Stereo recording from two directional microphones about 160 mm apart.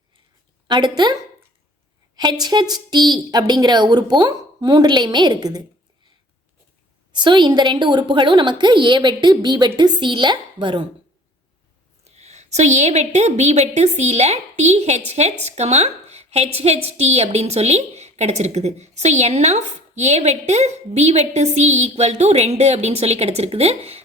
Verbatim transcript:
அடுத்து ஹெச்ஹெச்டி அப்படிங்கிற உறுப்பும் மூன்றுலையுமே இருக்குது. ஸோ இந்த ரெண்டு உறுப்புகளும் நமக்கு ஏ வெட்டு பி வெட்டு சியில் வரும். ஸோ ஏ வெட்டு பி வெட்டு சியில் டிஹெச்ஹெச் கமா ஹெச்ஹெச்டி அப்படின்னு சொல்லி கிடச்சிருக்குது. ஸோ என் ஆஃப் ஏ வெட்டு பி வெட்டு சி ஈக்குவல் டு ரெண்டு அப்படின்னு சொல்லி கிடச்சிருக்குது.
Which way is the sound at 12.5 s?
45° right (ahead or behind).